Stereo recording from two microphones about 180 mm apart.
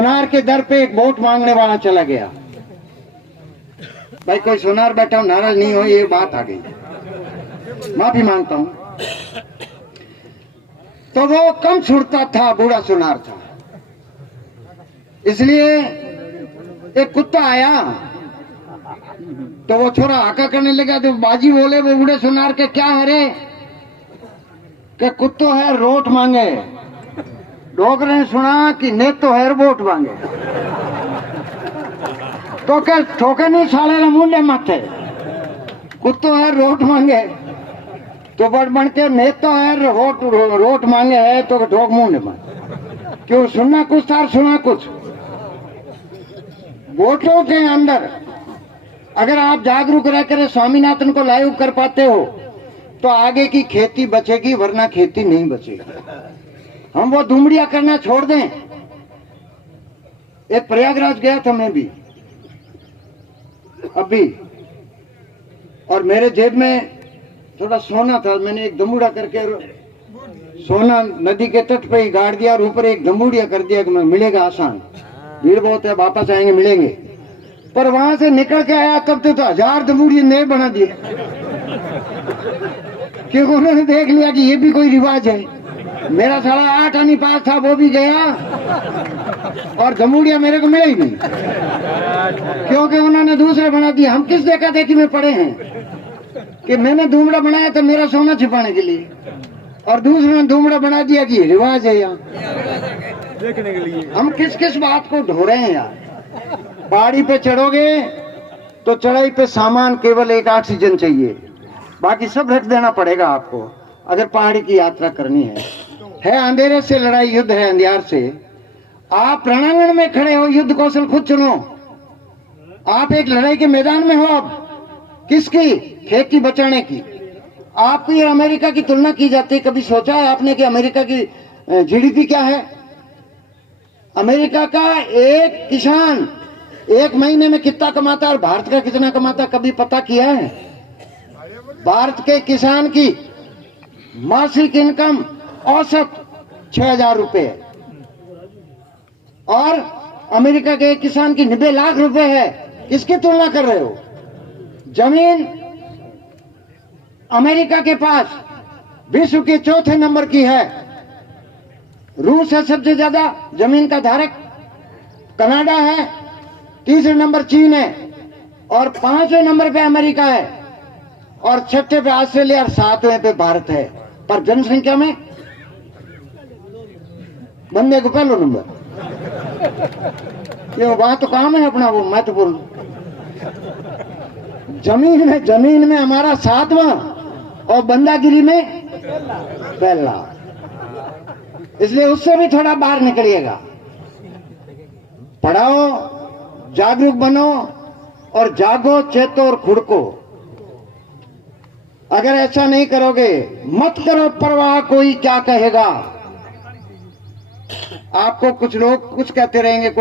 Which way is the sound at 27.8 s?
25° left (ahead or behind).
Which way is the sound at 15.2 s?
55° left (ahead or behind).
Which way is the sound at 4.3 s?
55° left (ahead or behind).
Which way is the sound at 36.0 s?
50° left (ahead or behind).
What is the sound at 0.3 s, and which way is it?
A man's voice, 50° left (ahead or behind).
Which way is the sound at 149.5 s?
50° left (ahead or behind).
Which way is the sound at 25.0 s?
50° left (ahead or behind).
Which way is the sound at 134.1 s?
45° left (ahead or behind).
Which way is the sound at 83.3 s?
55° left (ahead or behind).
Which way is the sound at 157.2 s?
50° left (ahead or behind).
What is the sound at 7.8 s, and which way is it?
A man's voice, 55° left (ahead or behind).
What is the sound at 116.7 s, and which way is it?
A man's voice, 55° left (ahead or behind).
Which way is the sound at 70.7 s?
45° left (ahead or behind).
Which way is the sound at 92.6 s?
60° left (ahead or behind).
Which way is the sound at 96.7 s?
60° left (ahead or behind).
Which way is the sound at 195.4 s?
45° left (ahead or behind).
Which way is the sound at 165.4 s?
50° left (ahead or behind).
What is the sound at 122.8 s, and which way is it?
A man's voice, 55° left (ahead or behind).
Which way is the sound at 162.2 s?
50° left (ahead or behind).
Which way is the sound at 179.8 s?
50° left (ahead or behind).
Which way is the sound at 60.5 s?
45° left (ahead or behind).